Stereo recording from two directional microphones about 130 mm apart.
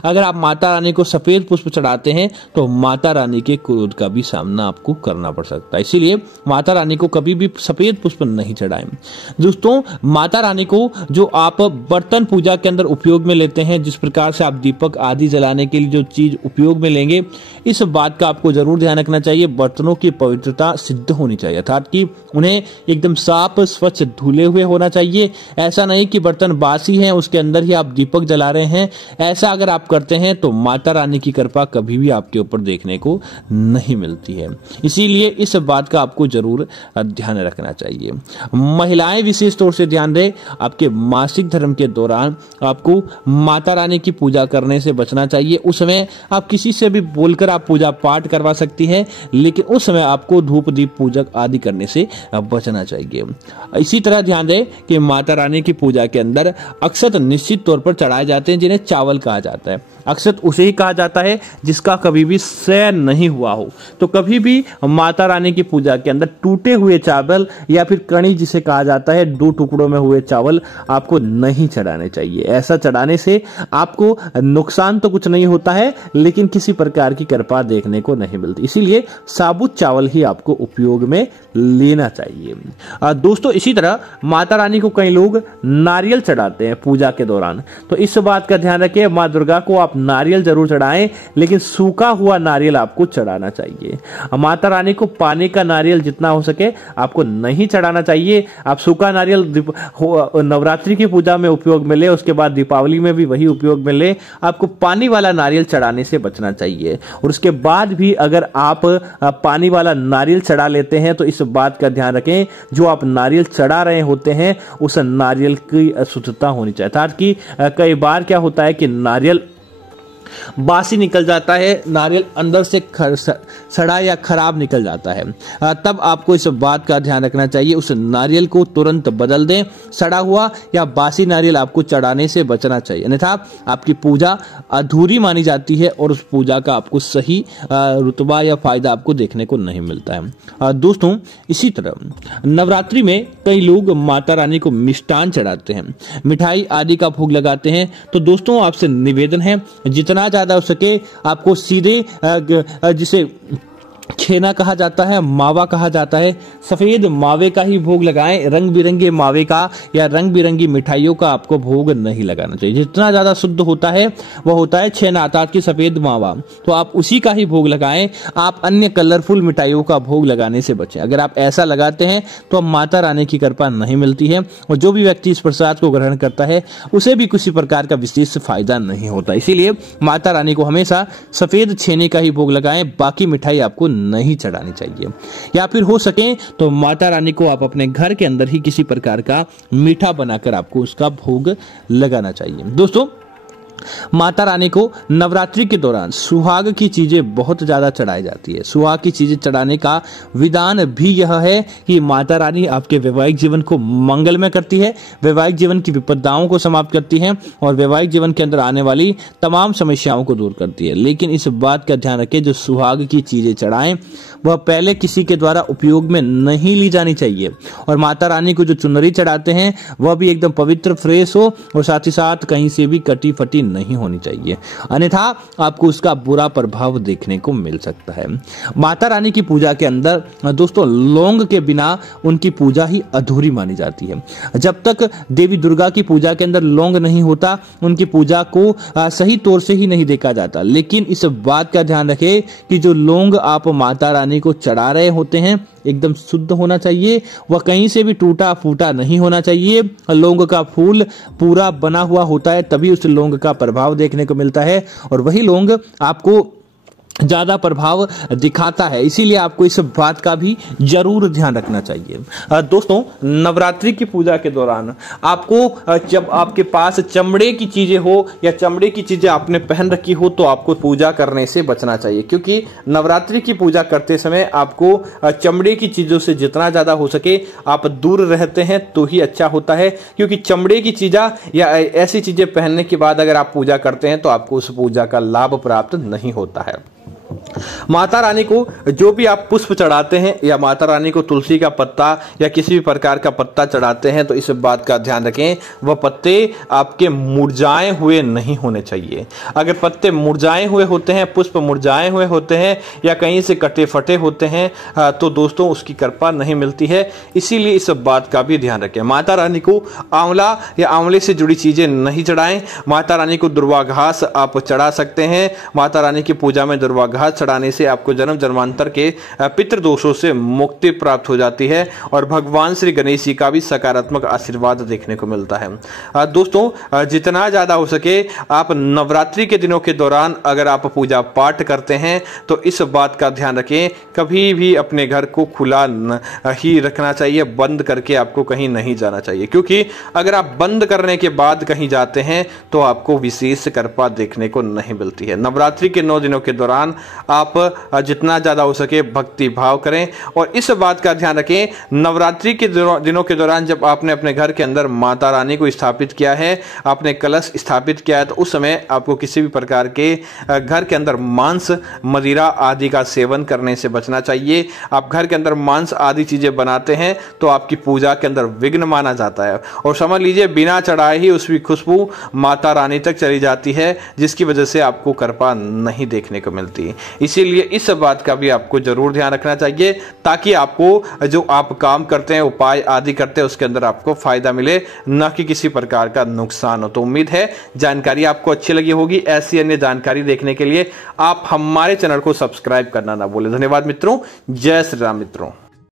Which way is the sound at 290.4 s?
40° right (ahead or behind).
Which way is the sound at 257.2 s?
40° right (ahead or behind).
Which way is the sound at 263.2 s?
5° right (ahead or behind).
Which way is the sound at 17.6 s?
35° right (ahead or behind).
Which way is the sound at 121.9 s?
35° right (ahead or behind).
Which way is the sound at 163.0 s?
40° right (ahead or behind).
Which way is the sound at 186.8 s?
90° right.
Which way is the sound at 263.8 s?
15° left (ahead or behind).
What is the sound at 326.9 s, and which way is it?
A man's voice, 5° left (ahead or behind).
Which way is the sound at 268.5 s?
15° left (ahead or behind).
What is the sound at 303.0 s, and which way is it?
A man's voice, 5° left (ahead or behind).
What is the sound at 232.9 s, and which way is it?
A man's voice, 30° right (ahead or behind).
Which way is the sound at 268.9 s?
Centre (ahead or behind).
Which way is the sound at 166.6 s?
40° right (ahead or behind).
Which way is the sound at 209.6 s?
35° right (ahead or behind).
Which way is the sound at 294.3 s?
10° left (ahead or behind).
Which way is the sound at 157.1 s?
40° right (ahead or behind).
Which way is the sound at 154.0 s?
45° right (ahead or behind).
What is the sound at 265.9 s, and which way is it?
A man's voice, 10° right (ahead or behind).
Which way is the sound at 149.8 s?
40° right (ahead or behind).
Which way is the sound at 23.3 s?
35° right (ahead or behind).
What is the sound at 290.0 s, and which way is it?
A man's voice, 15° right (ahead or behind).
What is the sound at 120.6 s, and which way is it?
Speech, 5° left (ahead or behind).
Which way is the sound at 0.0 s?
40° right (ahead or behind).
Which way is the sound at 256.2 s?
25° right (ahead or behind).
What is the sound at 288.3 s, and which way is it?
A man's voice, 15° right (ahead or behind).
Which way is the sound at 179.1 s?
15° right (ahead or behind).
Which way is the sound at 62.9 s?
5° right (ahead or behind).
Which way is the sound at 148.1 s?
55° right (ahead or behind).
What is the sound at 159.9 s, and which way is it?
A man's voice, 35° right (ahead or behind).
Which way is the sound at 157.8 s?
60° right (ahead or behind).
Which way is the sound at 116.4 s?
10° right (ahead or behind).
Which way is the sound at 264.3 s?
Centre (ahead or behind).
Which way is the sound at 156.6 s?
55° right (ahead or behind).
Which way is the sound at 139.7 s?
40° right (ahead or behind).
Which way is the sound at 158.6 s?
35° right (ahead or behind).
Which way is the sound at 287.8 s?
5° right (ahead or behind).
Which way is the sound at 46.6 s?
35° right (ahead or behind).